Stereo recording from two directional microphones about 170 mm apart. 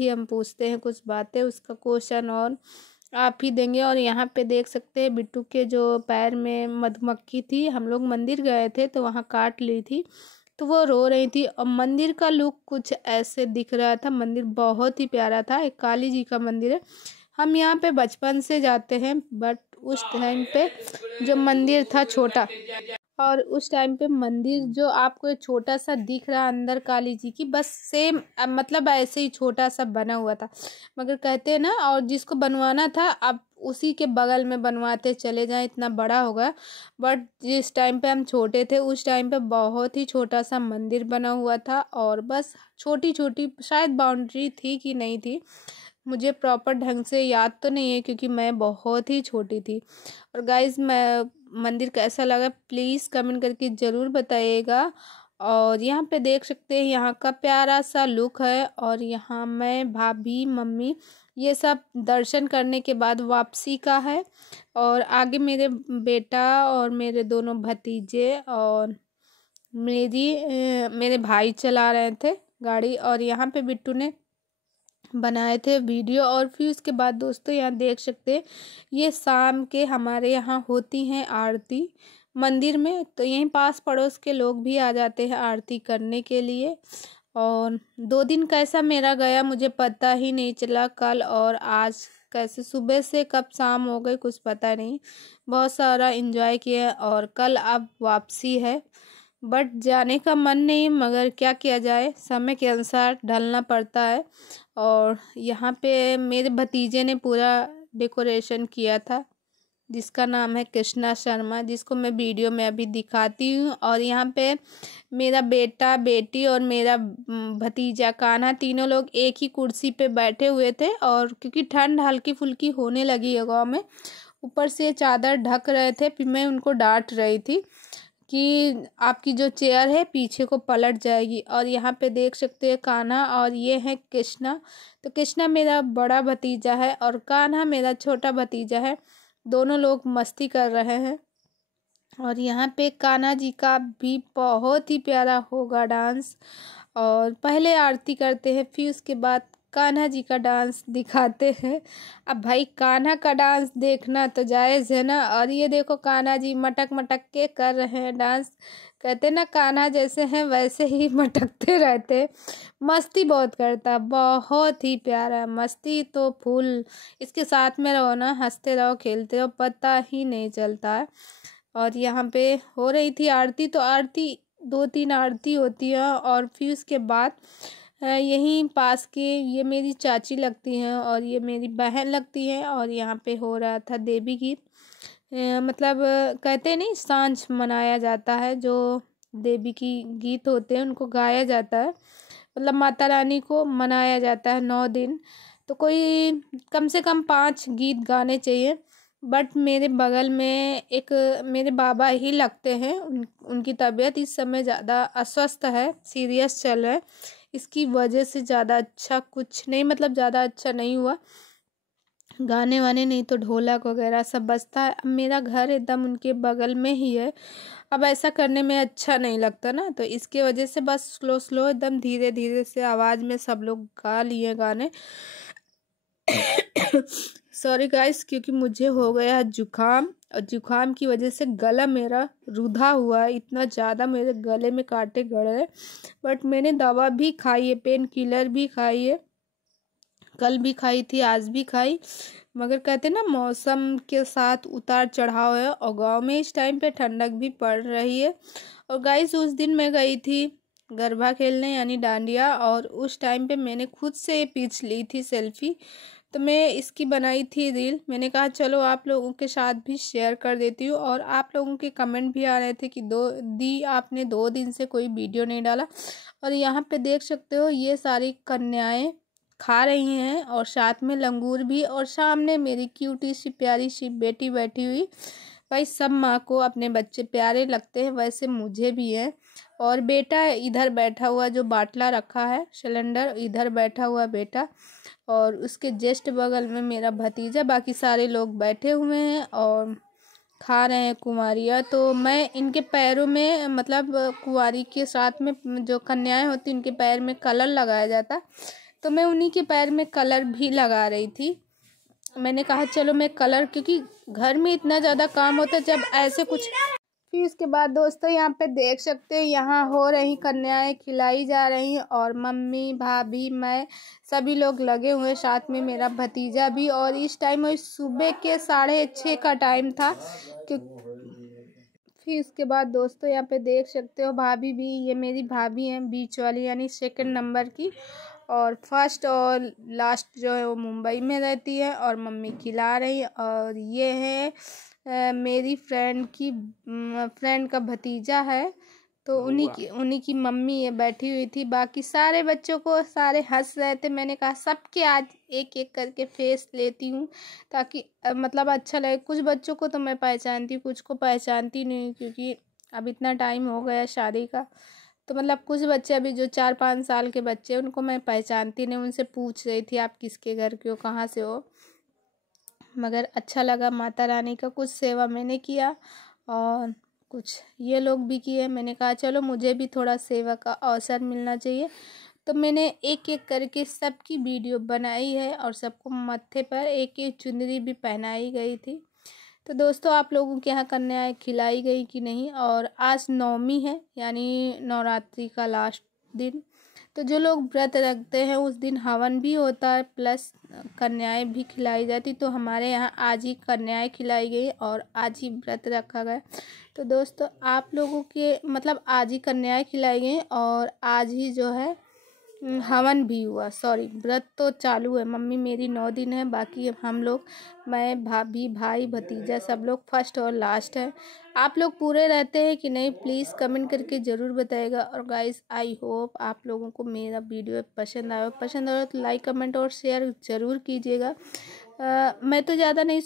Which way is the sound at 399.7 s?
30° left (ahead or behind).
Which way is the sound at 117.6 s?
35° left (ahead or behind).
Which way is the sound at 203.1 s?
20° left (ahead or behind).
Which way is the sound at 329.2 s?
20° left (ahead or behind).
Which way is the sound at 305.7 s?
25° left (ahead or behind).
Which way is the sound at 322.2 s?
25° left (ahead or behind).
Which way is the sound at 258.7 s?
35° left (ahead or behind).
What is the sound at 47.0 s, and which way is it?
A woman's voice, 30° left (ahead or behind).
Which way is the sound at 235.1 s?
40° left (ahead or behind).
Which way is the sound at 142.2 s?
30° left (ahead or behind).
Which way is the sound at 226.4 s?
40° left (ahead or behind).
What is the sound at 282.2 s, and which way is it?
Speech, 30° left (ahead or behind).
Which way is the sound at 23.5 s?
35° left (ahead or behind).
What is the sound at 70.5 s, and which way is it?
Speech, 35° left (ahead or behind).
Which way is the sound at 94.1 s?
35° left (ahead or behind).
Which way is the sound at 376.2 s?
30° left (ahead or behind).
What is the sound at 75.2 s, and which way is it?
Speech, 35° left (ahead or behind).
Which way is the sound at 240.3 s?
35° left (ahead or behind).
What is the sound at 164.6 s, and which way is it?
Speech, 35° left (ahead or behind).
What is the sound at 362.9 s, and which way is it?
Speech, 30° left (ahead or behind).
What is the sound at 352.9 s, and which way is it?
Speech, 30° left (ahead or behind).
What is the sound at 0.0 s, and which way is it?
Speech, 35° left (ahead or behind).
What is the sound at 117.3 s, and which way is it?
Speech, 25° left (ahead or behind).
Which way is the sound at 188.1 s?
35° left (ahead or behind).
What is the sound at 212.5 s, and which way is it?
Speech, 35° left (ahead or behind).